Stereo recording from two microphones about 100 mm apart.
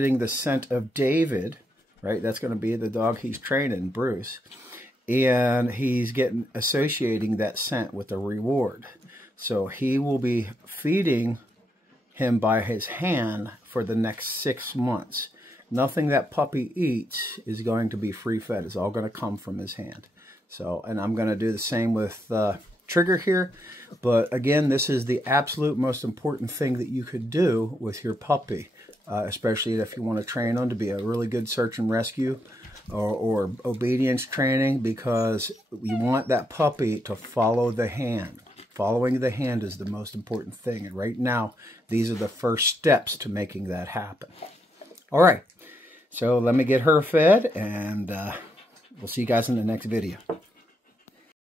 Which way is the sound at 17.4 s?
30° right (ahead or behind).